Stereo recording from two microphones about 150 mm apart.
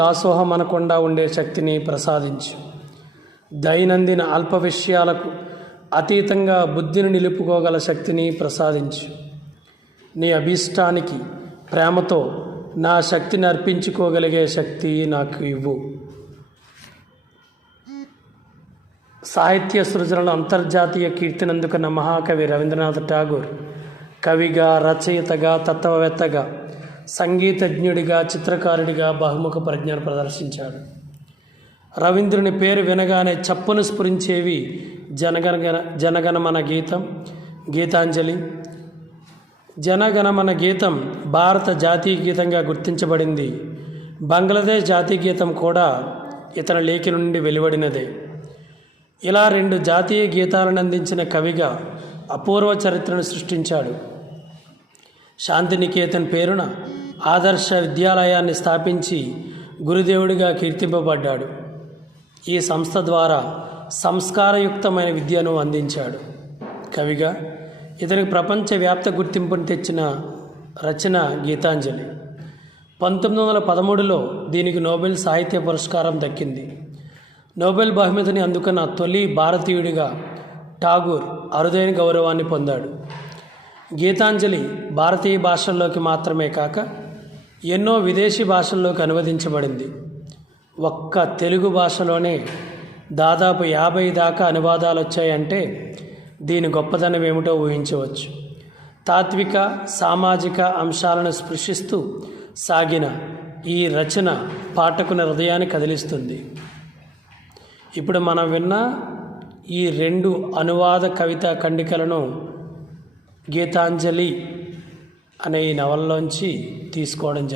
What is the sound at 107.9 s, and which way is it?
A man's voice, 30° right (ahead or behind).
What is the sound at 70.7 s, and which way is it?
A man's voice, 30° right (ahead or behind).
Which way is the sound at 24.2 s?
25° right (ahead or behind).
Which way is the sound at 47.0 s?
25° right (ahead or behind).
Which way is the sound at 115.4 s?
30° right (ahead or behind).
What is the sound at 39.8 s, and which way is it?
A man's voice, 30° right (ahead or behind).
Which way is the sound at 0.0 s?
25° right (ahead or behind).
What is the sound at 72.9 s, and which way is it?
A man's voice, 30° right (ahead or behind).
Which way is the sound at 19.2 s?
20° right (ahead or behind).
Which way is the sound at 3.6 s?
30° right (ahead or behind).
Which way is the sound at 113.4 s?
30° right (ahead or behind).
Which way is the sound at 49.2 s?
30° right (ahead or behind).